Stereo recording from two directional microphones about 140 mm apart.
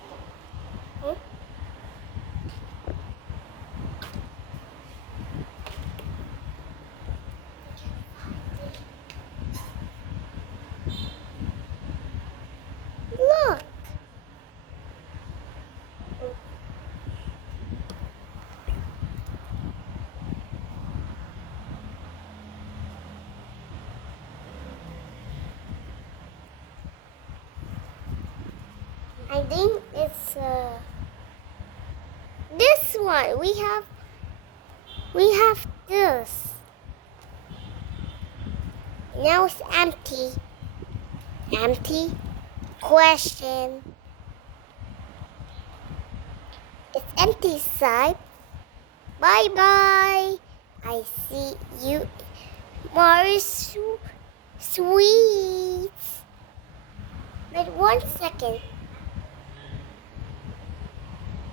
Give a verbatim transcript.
I think it's uh, this one. We have we have this. Now it's empty. Empty question. It's empty side. Bye bye. I see you more su sweets. But one second.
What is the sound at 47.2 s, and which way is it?
Speech, 90° right.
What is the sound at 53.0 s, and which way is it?
Speech, 90° right.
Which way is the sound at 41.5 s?
90° right.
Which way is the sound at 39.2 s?
70° right (ahead or behind).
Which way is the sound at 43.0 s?
90° right.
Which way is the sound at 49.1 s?
70° right (ahead or behind).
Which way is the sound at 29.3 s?
60° right (ahead or behind).